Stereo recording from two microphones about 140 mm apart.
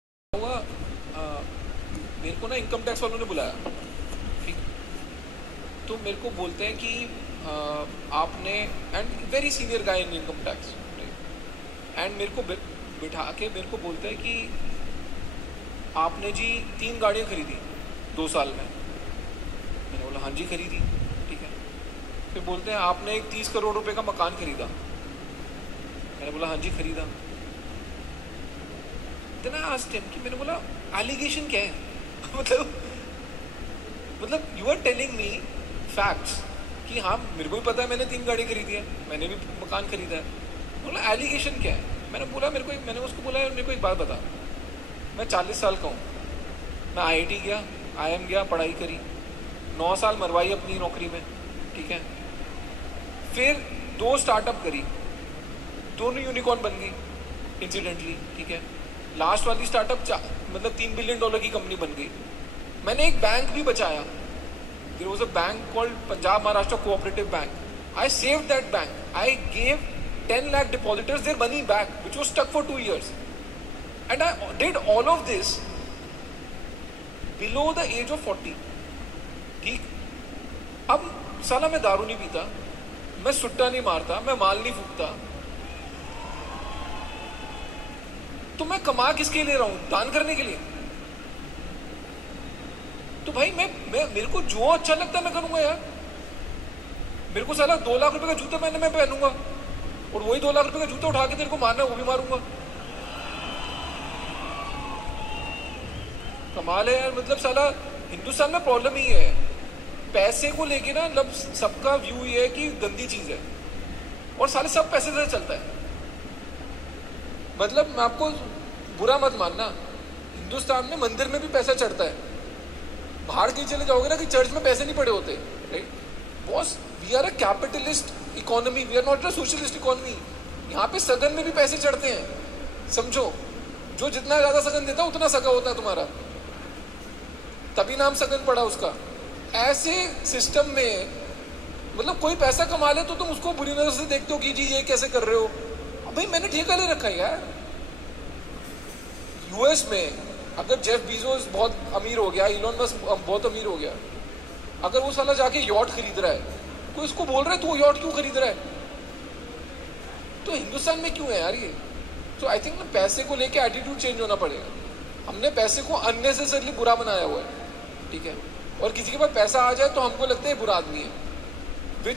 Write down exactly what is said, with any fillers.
मेरे को ना इनकम टैक्स वालों ने बुलाया, ठीक, तो मेरे को बोलते हैं कि आ, आपने, and very senior guy in income tax, and मेरे को बिठा के मेरे को बोलते हैं कि आपने जी तीन गाड़ियाँ खरीदी दो साल में। मैंने बोला हाँ जी खरीदी, ठीक है। फिर बोलते हैं आपने एक तीस करोड़ रुपए का मकान खरीदा। मैंने बोला हाँ जी खरीदा। देन आई आस्क्ड हिम कि मैंने बोला एलिगेशन क्या है? मतलब मतलब you are telling me facts कि हाँ मेरे को भी पता है मैंने तीन गाड़ी खरीदी है, मैंने भी मकान खरीदा है, बोला एलिगेशन क्या है? मैंने बोला मेरे को मैंने उसको बोला मेरे को एक बात बता, मैं चालीस साल का हूँ, मैं आई आई टी गया, आई एम गया, पढ़ाई करी, नौ साल मरवाई अपनी नौकरी में, ठीक है, फिर दो स्टार्टअप करी, दोनों यूनिकॉर्न बन गई इंसिडेंटली, ठीक है, लास्ट वाली स्टार्टअप मतलब तीन बिलियन डॉलर की कंपनी बन गई। मैंने एक बैंक भी बचाया, there was a bank called Punjab Maharashtra cooperative bank, I saved that bank, I gave ten lakh depositors their money back, which was stuck for two years, and I did all of this below the age of forty, ठीक। अब साला मैं दारू नहीं पीता, मैं सुट्टा नहीं मारता, मैं माल नहीं फूकता, तो मैं कमा किसके लिए रहा हूं? दान करने के लिए। तो भाई मैं मैं मेरे को जो अच्छा लगता है मैं करूंगा यार। मेरे को साला दो लाख रुपए का जूता मैंने मैं पहनूंगा और वही दो लाख रुपए का जूता उठा के तेरे को मारना है वो भी मारूंगा। कमाल है यार। मतलब साला हिंदुस्तान में प्रॉब्लम ही है, पैसे को लेके ना, मतलब सबका व्यू ये है कि गंदी चीज है और साले सब पैसे से चलता है। मतलब मैं आपको बुरा मत मानना, हिंदुस्तान में मंदिर में भी पैसा चढ़ता है, बाहर कहीं चले जाओगे ना कि चर्च में पैसे नहीं पड़े होते, right boss. We are a capitalist economy, we are not a socialist economy. यहाँ पे सगन में भी पैसे चढ़ते हैं, समझो, जो जितना ज्यादा सगन देता उतना सगा होता है तुम्हारा, तभी नाम सगन पड़ा उसका। ऐसे सिस्टम में मतलब कोई पैसा कमा ले तो तुम उसको बुरी नजर से देखते हो कि जी ये कैसे कर रहे हो। भाई मैंने ठेका ले रखा है यार। यूएस में अगर जेफ बीजोस बहुत अमीर हो गया, इलॉन मस्क बहुत अमीर हो गया, अगर वो साला जाके यॉट खरीद रहा है, कोई उसको बोल रहा है तू यॉट क्यों खरीद रहा है? तो हिंदुस्तान में क्यों है यार ये? तो आई थिंक ना पैसे को लेके एटीट्यूड चेंज होना पड़ेगा। हमने पैसे को अननेसेसरली बुरा बनाया हुआ है, ठीक है, और किसी के पास पैसा आ जाए तो हमको लगता है बुरा आदमी है, विच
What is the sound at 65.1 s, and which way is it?
A woman's voice, 5° left (ahead or behind).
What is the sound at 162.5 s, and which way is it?
A woman's voice, 35° right (ahead or behind).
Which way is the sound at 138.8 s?
10° left (ahead or behind).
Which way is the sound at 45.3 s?
5° left (ahead or behind).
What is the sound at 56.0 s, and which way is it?
A woman's voice, 5° left (ahead or behind).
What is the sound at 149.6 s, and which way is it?
Speech, 15° left (ahead or behind).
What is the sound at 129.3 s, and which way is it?
A man's voice, 35° right (ahead or behind).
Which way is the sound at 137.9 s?
30° right (ahead or behind).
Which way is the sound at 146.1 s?
25° right (ahead or behind).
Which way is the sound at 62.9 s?
5° left (ahead or behind).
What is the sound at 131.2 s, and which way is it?
A man's voice, 35° right (ahead or behind).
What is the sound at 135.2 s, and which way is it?
Speech, 10° left (ahead or behind).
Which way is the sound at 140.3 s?
30° right (ahead or behind).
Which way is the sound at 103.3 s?
Centre (ahead or behind).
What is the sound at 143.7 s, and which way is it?
Speech, 30° right (ahead or behind).